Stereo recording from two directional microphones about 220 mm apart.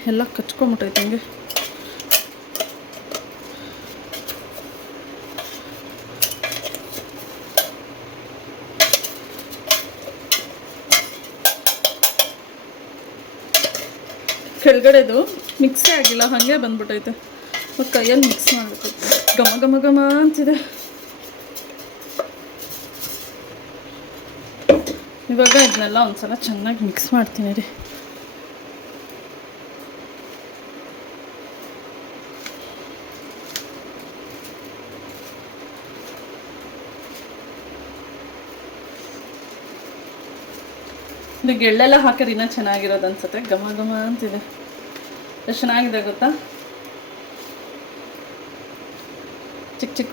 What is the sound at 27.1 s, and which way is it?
Speech, 40° left (ahead or behind).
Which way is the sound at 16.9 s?
55° left (ahead or behind).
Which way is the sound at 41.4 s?
50° left (ahead or behind).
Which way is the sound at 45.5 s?
50° left (ahead or behind).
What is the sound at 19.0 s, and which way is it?
Dishes, 55° left (ahead or behind).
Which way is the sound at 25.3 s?
55° left (ahead or behind).